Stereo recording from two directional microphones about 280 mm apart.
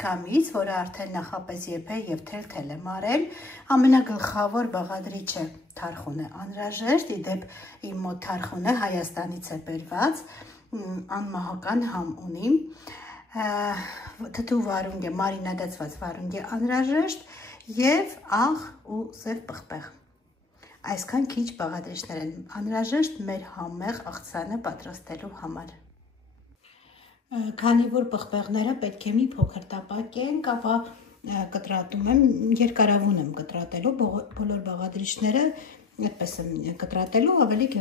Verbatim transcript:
կամից, որը արդեն նախապես եփել եւ թել-թել եմ արել, ամենագլխավոր բաղադրիչը թարխուն է անհրաժեշտ, իդեպ իմ մոտ թարխունը Հայաստանից է բերված, անմահական համ ունի, թթու վարունգ է, մարինադացված վարունգ է անհրաժեշտ եւ աղ ու սև պղպեղ։ Այսքան քիչ բաղադրիչներ են անհրաժեշտ մեր համեղ աղցանը պատրաստելու համար։ Քանի որ պղպեղները պետք է մի փոքր տապակենք, ապա կտրատում եմ, երկարավուն եմ կտրատելու, բոլոր բաղադրիչները այդպես եմ կտրատելու, ավելի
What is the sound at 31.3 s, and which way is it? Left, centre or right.
Speech, left.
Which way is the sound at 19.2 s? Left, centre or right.
Centre.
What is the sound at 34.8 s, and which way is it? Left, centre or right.
A woman's voice, left.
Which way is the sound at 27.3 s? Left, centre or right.
Centre.